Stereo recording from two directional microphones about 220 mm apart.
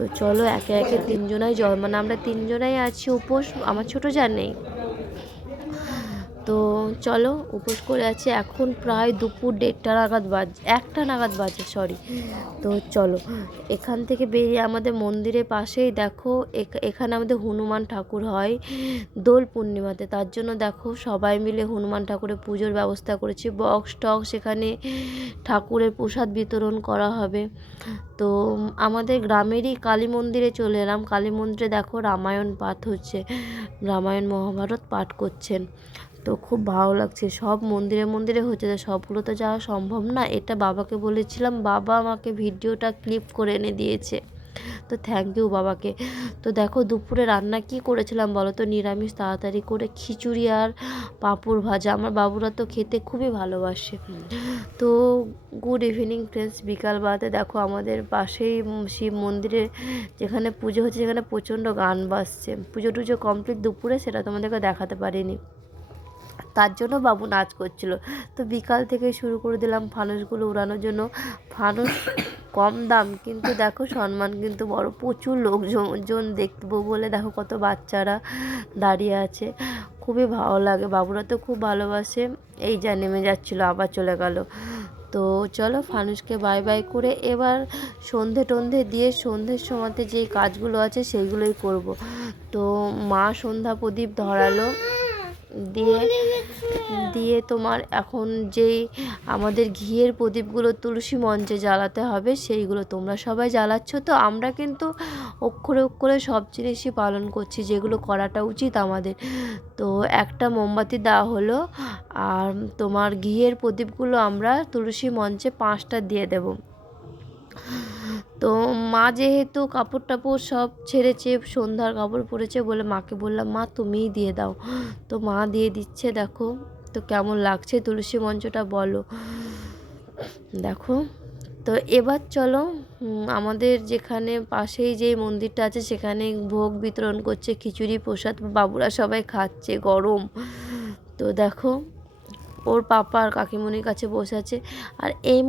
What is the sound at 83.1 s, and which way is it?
A woman's voice, 5° right (ahead or behind).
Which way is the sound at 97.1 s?
10° right (ahead or behind).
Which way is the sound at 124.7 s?
Centre (ahead or behind).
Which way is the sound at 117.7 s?
Centre (ahead or behind).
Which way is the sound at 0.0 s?
5° right (ahead or behind).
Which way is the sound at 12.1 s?
10° right (ahead or behind).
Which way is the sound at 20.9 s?
Centre (ahead or behind).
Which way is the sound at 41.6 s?
Centre (ahead or behind).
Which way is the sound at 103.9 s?
Centre (ahead or behind).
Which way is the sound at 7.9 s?
Centre (ahead or behind).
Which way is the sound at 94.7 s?
30° left (ahead or behind).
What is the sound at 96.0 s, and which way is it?
A child's voice, 30° left (ahead or behind).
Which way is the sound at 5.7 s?
Centre (ahead or behind).